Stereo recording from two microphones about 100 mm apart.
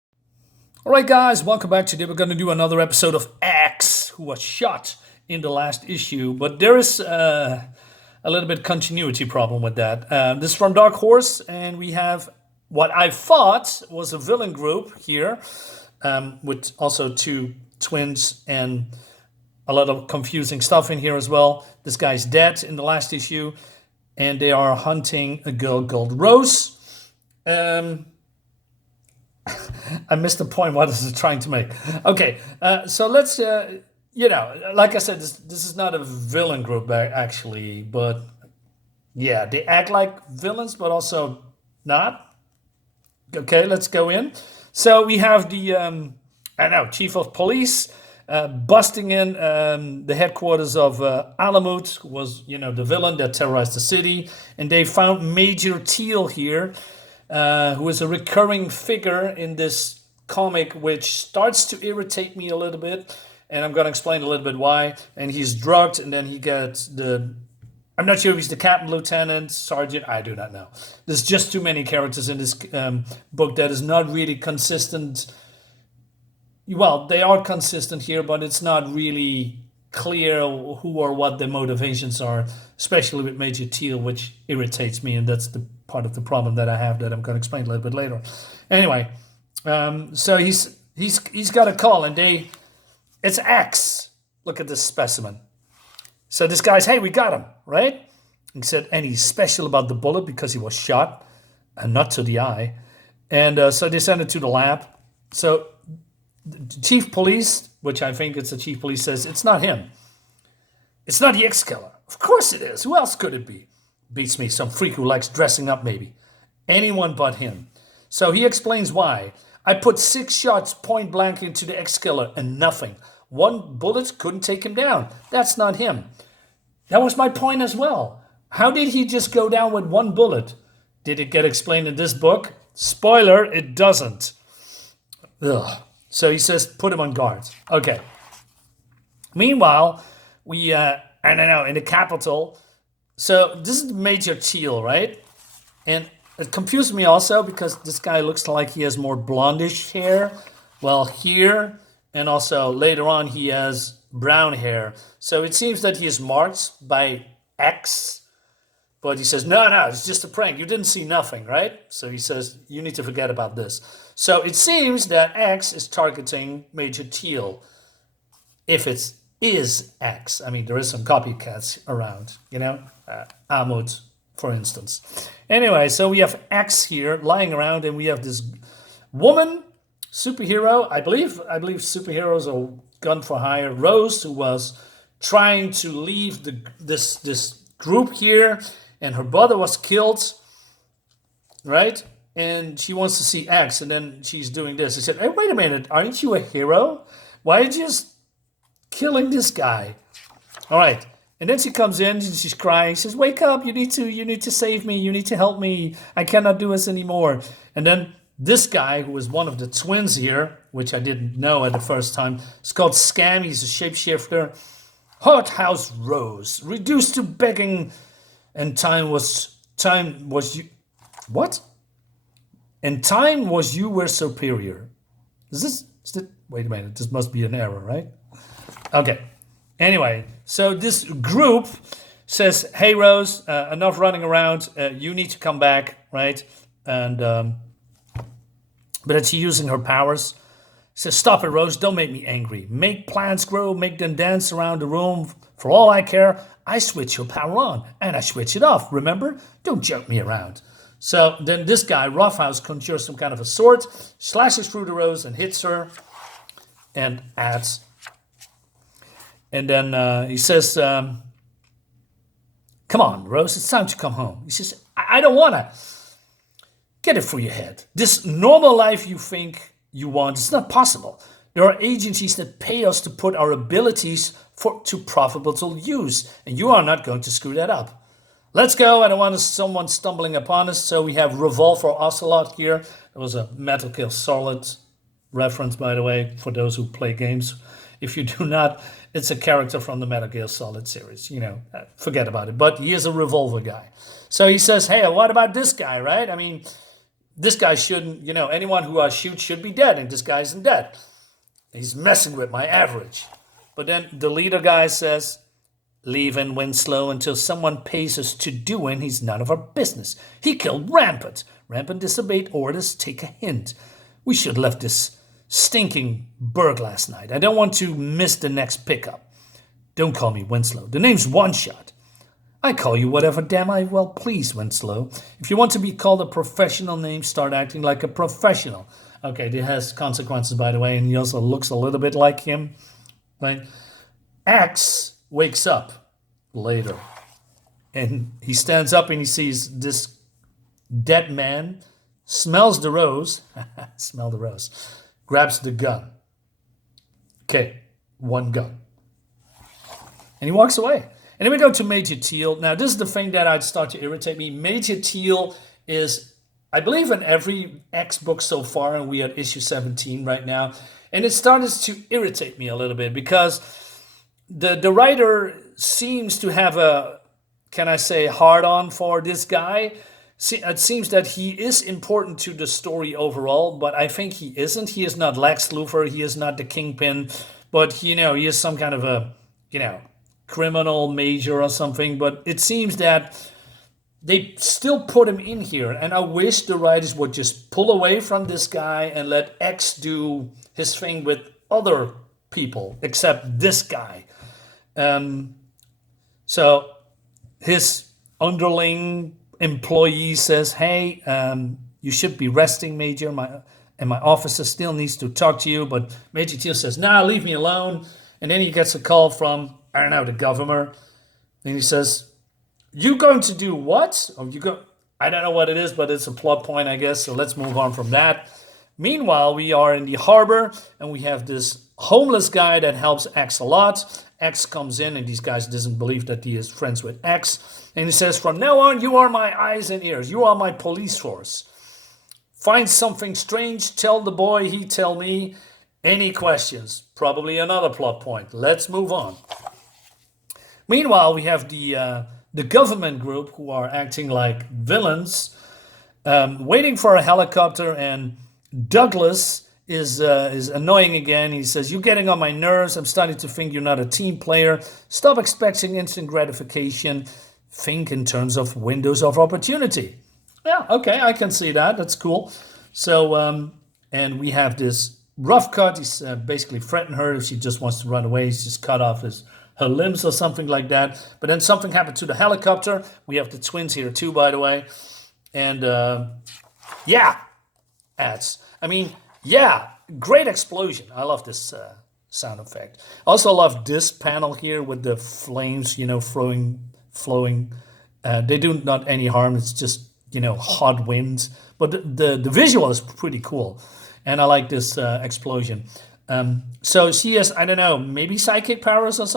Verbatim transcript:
Alright guys, welcome back. Today we're going to do another episode of X, who was shot in the last issue. But there is uh, a little bit continuity problem with that. Uh, this is from Dark Horse, and we have what I thought was a villain group here, um, with also two twins and a lot of confusing stuff in here as well. This guy's dead in the last issue, and they are hunting a girl called Rose. Um... I missed the point. What is it trying to make? Okay, uh, so let's, uh, you know, like I said, this, this is not a villain group actually, but yeah, they act like villains, but also not. Okay, let's go in. So we have the, um, I don't know, chief of police uh, busting in um, the headquarters of uh, Alamut, who was, you know, the villain that terrorized the city, and they found Major Teal here. Uh, who is a recurring figure in this comic, which starts to irritate me a little bit, and I'm going to explain a little bit why. And he's drugged, and then he gets the... I'm not sure if he's the captain, lieutenant, sergeant, I do not know. There's just too many characters in this um, book that is not really consistent. Well, they are consistent here, but it's not really clear who or what their motivations are, especially with Major Teal, which irritates me, and that's the part of the problem that I have that I'm going to explain a little bit later. Anyway, um, so he's he's he's got a call, and they it's X. Look at this specimen. So this guy's, hey, we got him, right? He said, and he's special about the bullet because he was shot, and not to the eye. And uh, so they send it to the lab. So the chief police, which I think it's the chief police, says it's not him. It's not the X-Killer. Of course it is. Who else could it be? Beats me. Some freak who likes dressing up, maybe. Anyone but him. So he explains why. I put six shots point blank into the X-Killer and nothing. One bullet couldn't take him down. That's not him. That was my point as well. How did he just go down with one bullet? Did it get explained in this book? Spoiler, it doesn't. Ugh. So he says, put him on guard. Okay. Meanwhile, we, uh, I don't know, in the capital... So this is Major Teal, right? And it confused me also because this guy looks like he has more blondish hair. Well, here and also later on he has brown hair. So it seems that he is marked by X. But he says, no, no, it's just a prank. You didn't see nothing, right? So he says, you need to forget about this. So it seems that X is targeting Major Teal. If it's is X. I mean, there is some copycats around, you know? Uh, Amut, for instance. Anyway, so we have X here lying around, and we have this woman, superhero, I believe, I believe superheroes are gun for hire, Rose, who was trying to leave the this this group here, and her brother was killed, right? And she wants to see X, and then she's doing this. She said, hey, wait a minute, aren't you a hero? Why are you just killing this guy? All right. And then she comes in and she's crying. She says, wake up, you need to, you need to save me. You need to help me. I cannot do this anymore. And then this guy, who is one of the twins here, which I didn't know at the first time, is called Scam. He's a shapeshifter. Hothouse Rose, reduced to begging, and time was, time was you, what? And time was you were superior. Is this, is it, wait a minute, this must be an error, right? Okay. Anyway, so this group says, hey, Rose, uh, enough running around. Uh, you need to come back, right? And, um, but it's using her powers. Says, stop it, Rose. Don't make me angry. Make plants grow. Make them dance around the room. For all I care, I switch your power on and I switch it off. Remember? Don't joke me around. So then this guy, Roughhouse, conjures some kind of a sword, slashes through the Rose and hits her and adds... And then uh, he says, um, Come on, Rose, it's time to come home. He says, I, I don't want to. Get it through your head. This normal life you think you want is not possible. There are agencies that pay us to put our abilities for, to profitable use, and you are not going to screw that up. Let's go. I don't want someone stumbling upon us. So we have Revolve for Ocelot here. There was a Metal Gear Solid reference, by the way, for those who play games. If you do not, it's a character from the Metal Gear Solid series. You know, forget about it. But he is a revolver guy. So he says, hey, what about this guy, right? I mean, this guy shouldn't, you know, anyone who I shoot should be dead, and this guy isn't dead. He's messing with my average. But then the leader guy says, leaving Winslow until someone pays us to do it. He's none of our business. He killed Rampant. Rampant disobeyed orders. Take a hint. We should have left this stinking burg last night. I don't want to miss the next pickup. Don't call me Winslow. The name's One Shot. I call you whatever damn I well please, Winslow. If you want to be called a professional name, start acting like a professional. Okay, this has consequences, by the way, and he also looks a little bit like him. Right? Axe wakes up later, and he stands up and he sees this dead man, smells the rose, smell the rose, grabs the gun. Okay, one gun. And he walks away. And then we go to Major Teal. Now, this is the thing that I'd start to irritate me. Major Teal is, I believe, in every X book so far, and we are at issue seventeen right now. And it started to irritate me a little bit because the, the writer seems to have a, can I say, hard-on for this guy. See, it seems that he is important to the story overall, but I think he isn't. He is not Lex Luthor. He is not the Kingpin. But, you know, he is some kind of a, you know, criminal major or something. But it seems that they still put him in here. And I wish the writers would just pull away from this guy and let X do his thing with other people, except this guy. Um, so his underling employee says, hey, um, you should be resting, Major. My and my officer still needs to talk to you. But Major Teal says, nah, leave me alone. And then he gets a call from, I don't know, the governor. And he says, you going to do what? Oh, you go. I don't know what it is, but it's a plot point, I guess. So let's move on from that. Meanwhile, we are in the harbor, and we have this homeless guy that helps X a lot. X comes in, and these guys doesn't believe that he is friends with X. And he says, from now on, you are my eyes and ears. You are my police force. Find something strange, tell the boy, he tell me. Any questions? Probably another plot point. Let's move on. Meanwhile, we have the uh, the government group who are acting like villains, um, waiting for a helicopter, and Douglas is uh, is annoying again. He says, you're getting on my nerves. I'm starting to think you're not a team player. Stop expecting instant gratification. Think in terms of windows of opportunity. Yeah, okay, I can see that. That's cool. So, um, and we have this rough cut. He's uh, basically threatening her if she just wants to run away. He's just cut off his her limbs or something like that. But then something happened to the helicopter. We have the twins here too, by the way. And uh, yeah, ads. I mean, yeah, great explosion. I love this uh, sound effect. I also love this panel here with the flames, you know, flowing, flowing. Uh, they do not any harm. It's just, you know, hot winds. But the, the, the visual is pretty cool. And I like this uh, explosion. Um, so she has, I don't know, maybe psychic powers or something.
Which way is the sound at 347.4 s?
45° right (ahead or behind).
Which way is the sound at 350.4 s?
35° right (ahead or behind).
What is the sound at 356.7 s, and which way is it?
Speech, 40° right (ahead or behind).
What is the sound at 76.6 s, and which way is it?
Speech, 35° right (ahead or behind).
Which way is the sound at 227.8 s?
35° right (ahead or behind).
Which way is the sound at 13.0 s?
20° right (ahead or behind).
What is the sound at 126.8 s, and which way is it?
Speech, 25° right (ahead or behind).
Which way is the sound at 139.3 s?
30° right (ahead or behind).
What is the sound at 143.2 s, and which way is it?
Speech, 35° right (ahead or behind).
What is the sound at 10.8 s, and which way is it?
Speech, 30° right (ahead or behind).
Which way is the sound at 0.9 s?
25° right (ahead or behind).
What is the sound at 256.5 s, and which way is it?
Speech, 35° right (ahead or behind).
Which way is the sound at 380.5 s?
25° right (ahead or behind).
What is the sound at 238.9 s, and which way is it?
Speech, 30° right (ahead or behind).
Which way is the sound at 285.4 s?
30° right (ahead or behind).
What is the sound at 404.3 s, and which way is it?
Speech, 30° right (ahead or behind).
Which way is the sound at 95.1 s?
30° right (ahead or behind).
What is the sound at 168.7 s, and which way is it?
Speech, 40° right (ahead or behind).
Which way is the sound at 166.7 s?
35° right (ahead or behind).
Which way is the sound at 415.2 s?
25° right (ahead or behind).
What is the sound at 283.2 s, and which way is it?
Speech, 20° right (ahead or behind).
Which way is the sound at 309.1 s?
25° right (ahead or behind).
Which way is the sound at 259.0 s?
30° right (ahead or behind).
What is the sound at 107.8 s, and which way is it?
Speech, 25° right (ahead or behind).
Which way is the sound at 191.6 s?
40° right (ahead or behind).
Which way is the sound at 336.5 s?
40° right (ahead or behind).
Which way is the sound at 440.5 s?
35° right (ahead or behind).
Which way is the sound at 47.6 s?
30° right (ahead or behind).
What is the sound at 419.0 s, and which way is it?
Speech, 30° right (ahead or behind).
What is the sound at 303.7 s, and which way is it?
Speech, 35° right (ahead or behind).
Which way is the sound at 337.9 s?
30° right (ahead or behind).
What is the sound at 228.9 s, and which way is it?
Speech, 40° right (ahead or behind).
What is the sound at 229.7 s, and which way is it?
Speech, 25° right (ahead or behind).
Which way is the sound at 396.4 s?
30° right (ahead or behind).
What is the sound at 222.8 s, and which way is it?
Speech, 30° right (ahead or behind).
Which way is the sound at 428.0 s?
35° right (ahead or behind).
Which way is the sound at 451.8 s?
35° right (ahead or behind).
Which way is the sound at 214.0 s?
35° right (ahead or behind).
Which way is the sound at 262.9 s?
25° right (ahead or behind).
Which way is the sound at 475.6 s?
35° right (ahead or behind).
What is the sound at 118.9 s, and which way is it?
Speech, 35° right (ahead or behind).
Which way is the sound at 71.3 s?
25° right (ahead or behind).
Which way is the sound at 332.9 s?
40° right (ahead or behind).